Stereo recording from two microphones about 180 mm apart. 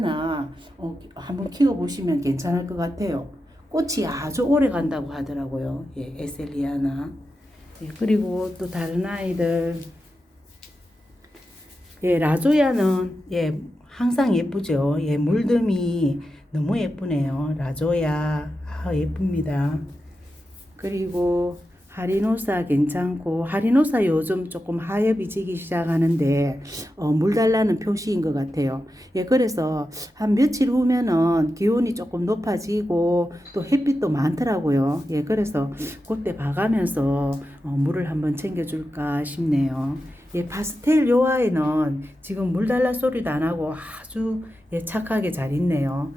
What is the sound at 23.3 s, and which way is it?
Speech, 10° right (ahead or behind).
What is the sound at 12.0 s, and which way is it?
A woman's voice, 10° right (ahead or behind).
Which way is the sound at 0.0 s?
30° right (ahead or behind).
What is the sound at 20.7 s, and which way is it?
A woman's voice, 15° right (ahead or behind).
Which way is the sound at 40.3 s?
15° right (ahead or behind).